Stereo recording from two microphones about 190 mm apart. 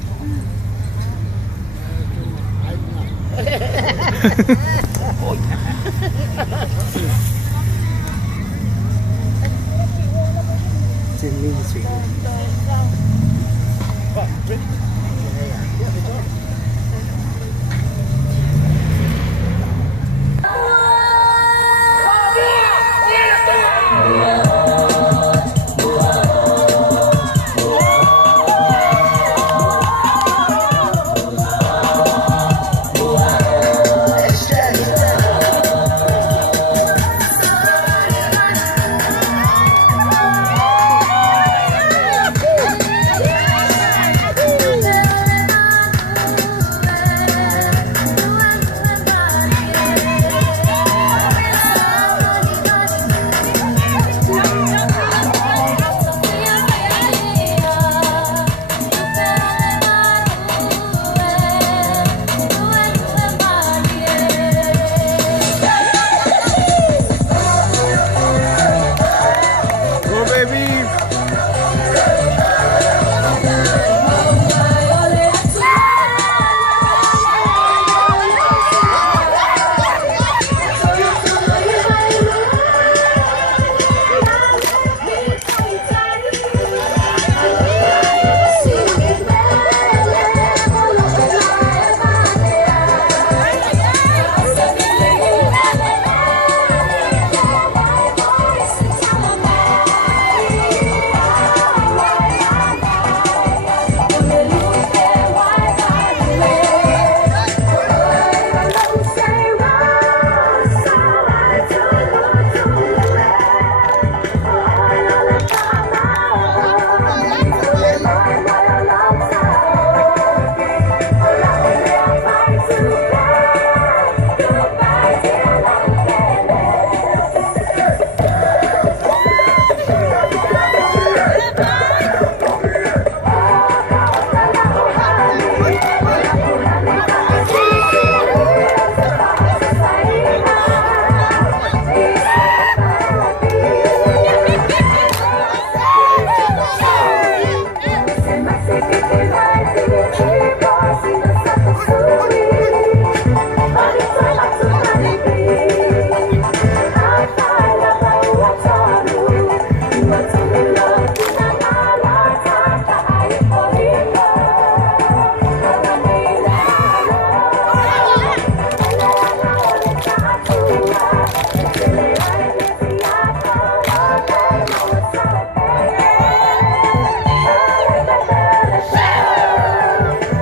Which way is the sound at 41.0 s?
50° left (ahead or behind).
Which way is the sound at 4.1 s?
Centre (ahead or behind).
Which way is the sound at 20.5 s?
50° left (ahead or behind).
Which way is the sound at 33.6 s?
50° left (ahead or behind).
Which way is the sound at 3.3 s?
30° right (ahead or behind).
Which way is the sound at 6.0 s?
10° right (ahead or behind).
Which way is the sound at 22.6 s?
50° left (ahead or behind).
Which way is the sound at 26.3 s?
45° left (ahead or behind).